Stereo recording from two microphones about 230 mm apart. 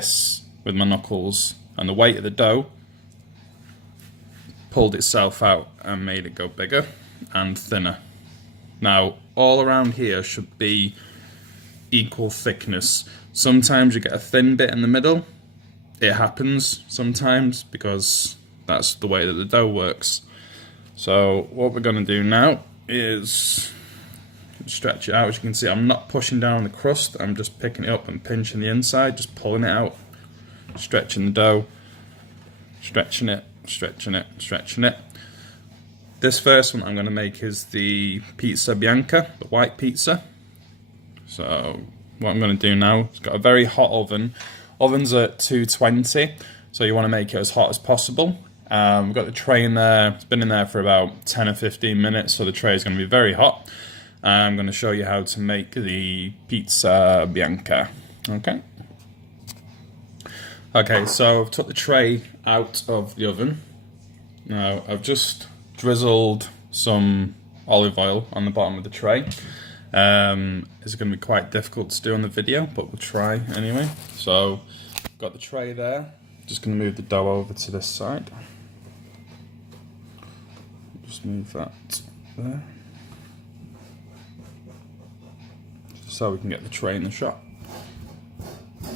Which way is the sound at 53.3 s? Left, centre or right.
Right.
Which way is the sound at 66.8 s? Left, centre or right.
Right.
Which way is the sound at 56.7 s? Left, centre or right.
Right.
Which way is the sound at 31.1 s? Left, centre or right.
Right.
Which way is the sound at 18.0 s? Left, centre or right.
Right.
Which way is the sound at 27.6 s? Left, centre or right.
Right.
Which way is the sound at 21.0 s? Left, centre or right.
Right.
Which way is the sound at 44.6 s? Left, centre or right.
Right.